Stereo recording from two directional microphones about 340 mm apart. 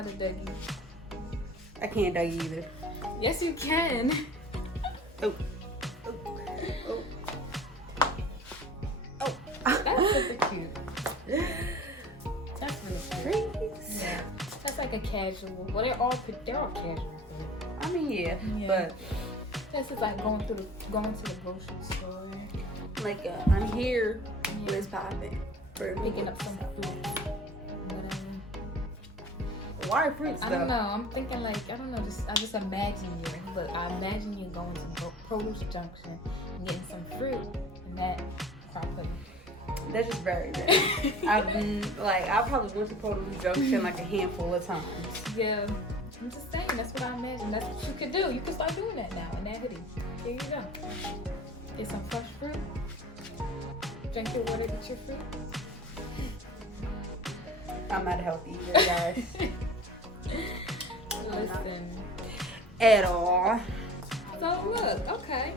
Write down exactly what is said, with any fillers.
not a Dougie. I can't Dougie either. Yes, you can. Oh. Oh. Oh. Oh. That's super cute. That's really cute. Yeah. That's like a casual. Well, they're all they're all casual. I mean, yeah, yeah. But this is like going through the going to the grocery store. Like uh, I'm here. Yeah. What's popping? Picking up some food. Why fruit stuff? I don't know. I'm thinking like I don't know. Just I just imagine you. But I imagine you going to Produce Junction and getting some fruit and that probably. That's just very bad. I've been like I probably went to Produce Junction like a handful of times. Yeah, I'm just saying that's what I imagine. That's what you could do. You could start doing that now in that hoodie. There you go. Get some fresh fruit. Drink your water. Get your fruit. I'm not healthy either, guys. Listen. At all. So look, okay.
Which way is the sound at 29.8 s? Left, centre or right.
Centre.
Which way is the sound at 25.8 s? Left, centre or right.
Centre.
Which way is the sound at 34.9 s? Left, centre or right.
Centre.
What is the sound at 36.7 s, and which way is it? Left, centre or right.
Music, centre.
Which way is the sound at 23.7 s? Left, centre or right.
Centre.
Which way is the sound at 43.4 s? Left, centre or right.
Centre.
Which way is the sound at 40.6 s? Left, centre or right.
Centre.